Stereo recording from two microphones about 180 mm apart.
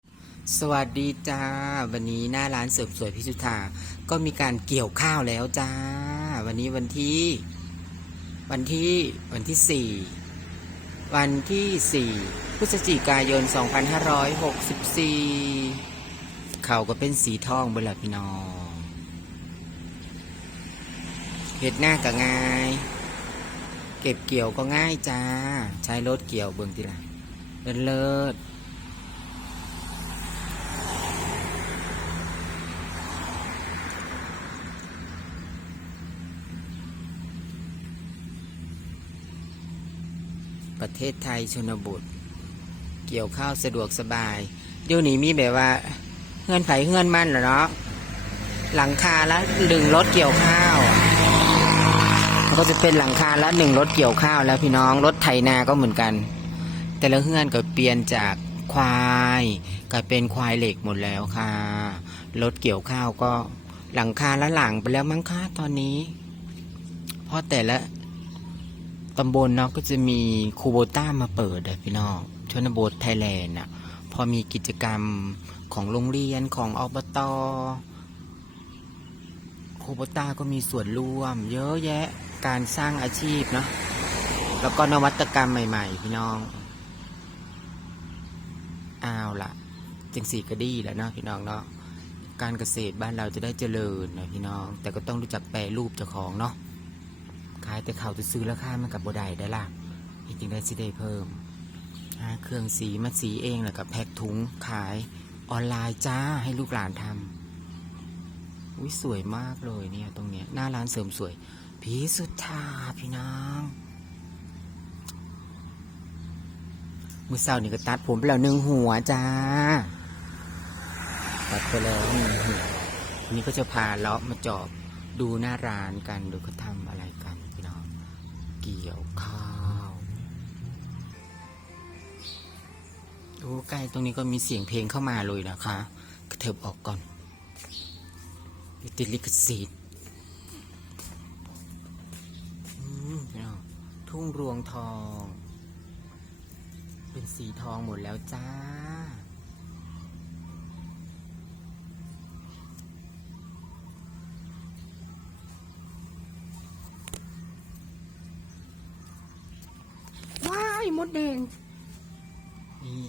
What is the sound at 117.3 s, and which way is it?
Speech, 5° left (ahead or behind).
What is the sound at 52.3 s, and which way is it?
Speech, 15° left (ahead or behind).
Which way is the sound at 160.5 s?
5° left (ahead or behind).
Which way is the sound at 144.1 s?
Centre (ahead or behind).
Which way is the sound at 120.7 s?
15° left (ahead or behind).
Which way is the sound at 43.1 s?
10° left (ahead or behind).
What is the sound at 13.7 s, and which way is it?
Speech, 10° left (ahead or behind).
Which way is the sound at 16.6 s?
5° left (ahead or behind).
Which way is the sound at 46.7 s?
10° left (ahead or behind).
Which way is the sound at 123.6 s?
5° left (ahead or behind).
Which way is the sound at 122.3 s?
65° right (ahead or behind).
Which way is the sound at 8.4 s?
10° left (ahead or behind).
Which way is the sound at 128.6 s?
5° left (ahead or behind).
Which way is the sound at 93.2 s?
Centre (ahead or behind).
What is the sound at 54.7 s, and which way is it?
Speech, 5° left (ahead or behind).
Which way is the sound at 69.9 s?
10° left (ahead or behind).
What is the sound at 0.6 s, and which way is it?
Mantra, centre (ahead or behind).